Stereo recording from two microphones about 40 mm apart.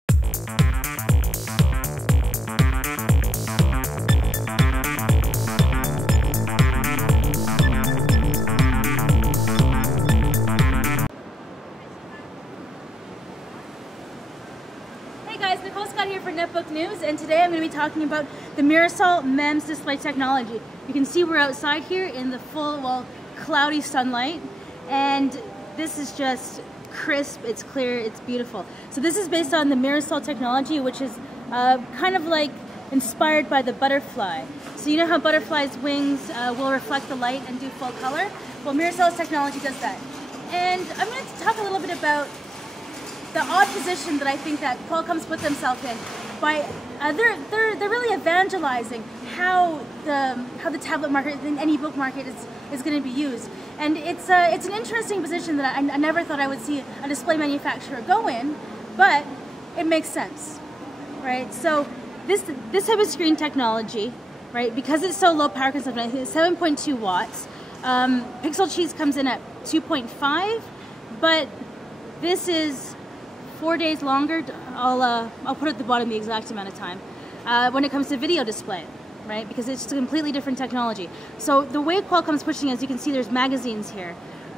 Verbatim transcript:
Nicole Scott here for Netbook News, and today I'm going to be talking about the Mirasol MEMS display technology. You can see we're outside here in the full, well, cloudy sunlight, and this is just crisp, it's clear, it's beautiful. So this is based on the Mirasol technology, which is uh, kind of like inspired by the butterfly. So you know how butterflies' wings uh, will reflect the light and do full color? Well, Mirasol's technology does that. And I'm going to talk a little bit about the odd position that I think that Qualcomm's put themselves in by uh, they're they're they're really evangelizing how the how the tablet market and any book market is is going to be used, and it's uh, it's an interesting position that I, I never thought I would see a display manufacturer go in, but it makes sense, right? So this this type of screen technology, right, because it's so low power consumption, it's seven point two watts. Um, Pixel Cheese comes in at two point five, but this is four days longer. I'll, uh, I'll put at the bottom the exact amount of time uh, when it comes to video display, right? Because it's just a completely different technology. So the way Qualcomm's pushing, as you can see, there's magazines here,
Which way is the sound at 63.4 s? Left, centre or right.
Left.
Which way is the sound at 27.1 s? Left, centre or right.
Left.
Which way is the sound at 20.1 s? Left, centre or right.
Left.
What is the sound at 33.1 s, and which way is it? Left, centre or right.
Speech, left.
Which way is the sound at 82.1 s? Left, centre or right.
Left.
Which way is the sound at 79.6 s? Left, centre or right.
Centre.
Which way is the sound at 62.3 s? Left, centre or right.
Centre.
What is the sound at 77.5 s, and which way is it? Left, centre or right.
A woman's voice, left.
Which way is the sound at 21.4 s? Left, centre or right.
Left.